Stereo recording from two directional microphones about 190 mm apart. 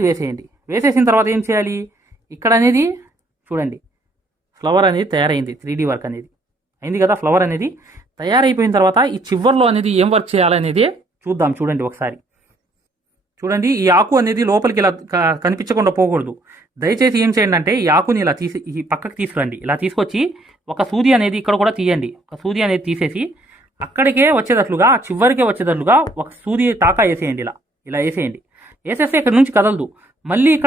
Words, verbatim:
వేసేయండి. వేసేసిన తర్వాత ఏం చేయాలి, ఇక్కడ అనేది చూడండి ఫ్లవర్ అనేది తయారైంది, త్రీ డీ వర్క్ అనేది అయింది కదా. ఫ్లవర్ అనేది తయారైపోయిన తర్వాత ఈ చివర్లో అనేది ఏం వర్క్ చేయాలనేది చూద్దాం. చూడండి ఒకసారి చూడండి, ఈ ఆకు అనేది లోపలికి ఇలా కనిపించకుండా పోకూడదు. దయచేసి ఏం చేయండి అంటే ఈ ఆకుని ఇలా తీసి ఈ పక్కకి తీసుకురండి. ఇలా తీసుకొచ్చి ఒక సూది అనేది ఇక్కడ కూడా తీయండి. ఒక సూది అనేది తీసేసి అక్కడికే వచ్చేటట్లుగా, చివరికే వచ్చేటట్లుగా ఒక సూది తాకా వేసేయండి. ఇలా ఇలా వేసేయండి. వేసేస్తే ఇక్కడ నుంచి కదలదు. మళ్ళీ ఇక్కడ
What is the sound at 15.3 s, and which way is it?
Speech, 20° right (ahead or behind).